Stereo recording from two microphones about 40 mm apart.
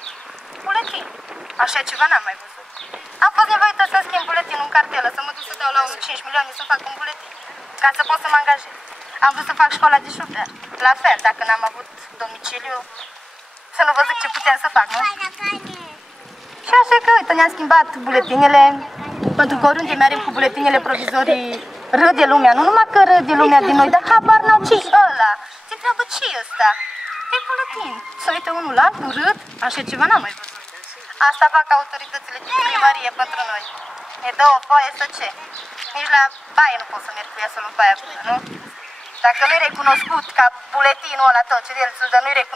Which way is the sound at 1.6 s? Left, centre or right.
Centre.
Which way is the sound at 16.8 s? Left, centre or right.
Centre.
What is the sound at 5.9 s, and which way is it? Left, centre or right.
Speech, centre.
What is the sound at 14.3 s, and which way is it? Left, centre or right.
Speech, centre.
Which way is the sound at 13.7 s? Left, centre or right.
Centre.